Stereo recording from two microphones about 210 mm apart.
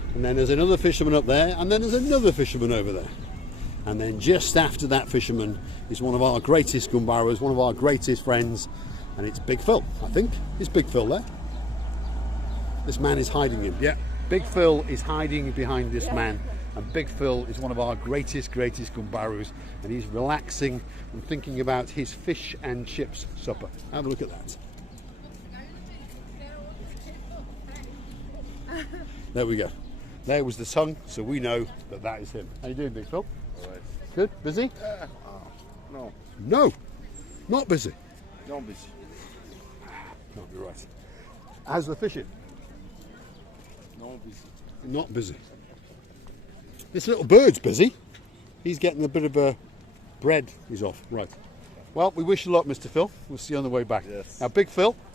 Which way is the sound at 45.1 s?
60° left (ahead or behind).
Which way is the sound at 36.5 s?
55° left (ahead or behind).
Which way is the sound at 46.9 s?
60° left (ahead or behind).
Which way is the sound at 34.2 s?
20° left (ahead or behind).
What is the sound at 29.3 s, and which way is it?
Speech, 25° left (ahead or behind).